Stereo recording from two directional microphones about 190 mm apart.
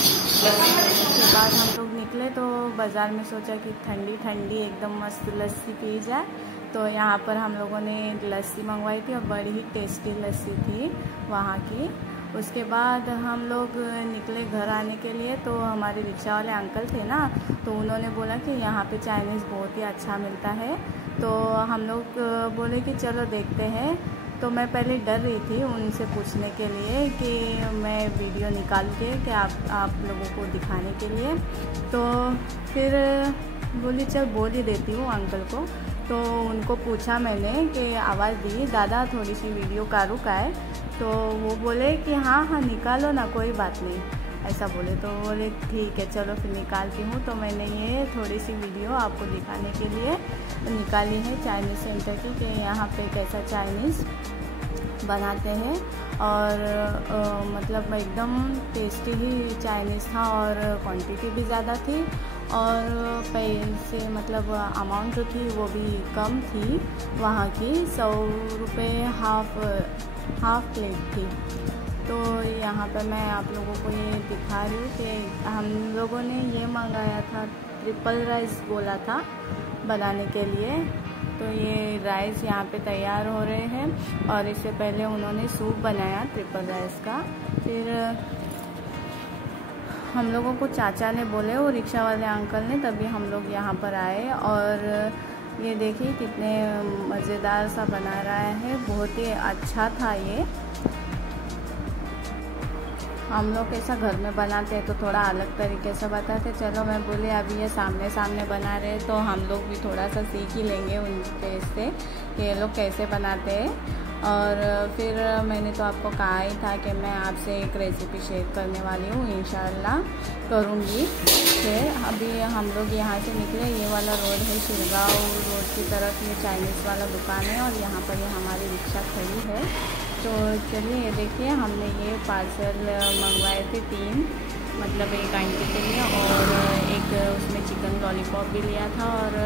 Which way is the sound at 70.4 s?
15° right (ahead or behind).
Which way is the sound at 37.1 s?
15° right (ahead or behind).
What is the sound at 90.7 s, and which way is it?
Speech, centre (ahead or behind).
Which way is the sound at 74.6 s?
15° right (ahead or behind).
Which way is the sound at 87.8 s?
15° right (ahead or behind).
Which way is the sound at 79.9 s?
15° right (ahead or behind).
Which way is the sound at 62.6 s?
20° right (ahead or behind).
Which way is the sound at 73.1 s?
15° right (ahead or behind).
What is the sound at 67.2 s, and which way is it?
Speech, 20° right (ahead or behind).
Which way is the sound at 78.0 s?
15° right (ahead or behind).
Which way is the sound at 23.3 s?
20° right (ahead or behind).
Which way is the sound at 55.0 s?
15° right (ahead or behind).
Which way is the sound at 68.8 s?
20° right (ahead or behind).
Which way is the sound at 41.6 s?
15° right (ahead or behind).